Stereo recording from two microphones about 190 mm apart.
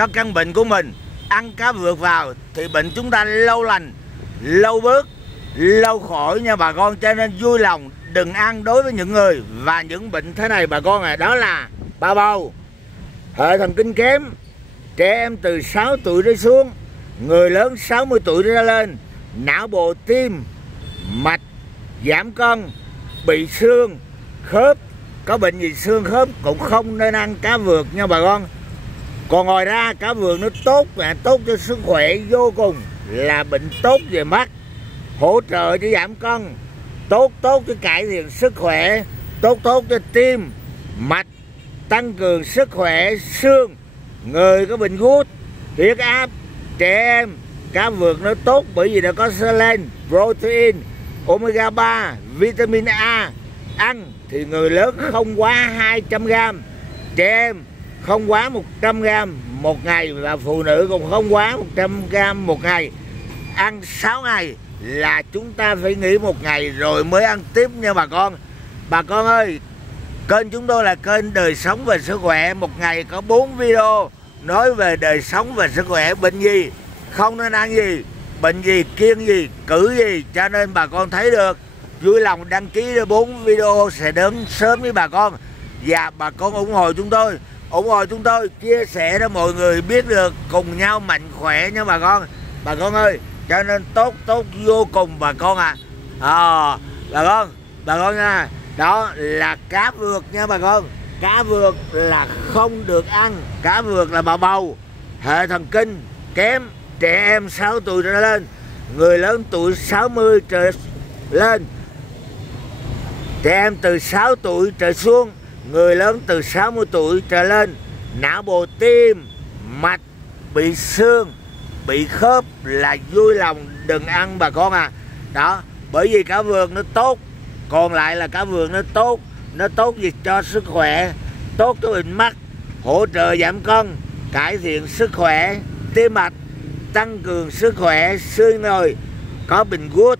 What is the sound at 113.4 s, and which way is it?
Speech, 10° left (ahead or behind).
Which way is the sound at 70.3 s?
5° left (ahead or behind).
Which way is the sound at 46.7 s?
Centre (ahead or behind).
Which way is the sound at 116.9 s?
5° left (ahead or behind).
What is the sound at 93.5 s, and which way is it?
Speech, 5° left (ahead or behind).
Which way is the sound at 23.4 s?
10° right (ahead or behind).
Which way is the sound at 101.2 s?
35° left (ahead or behind).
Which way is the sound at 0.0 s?
Centre (ahead or behind).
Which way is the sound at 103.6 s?
10° left (ahead or behind).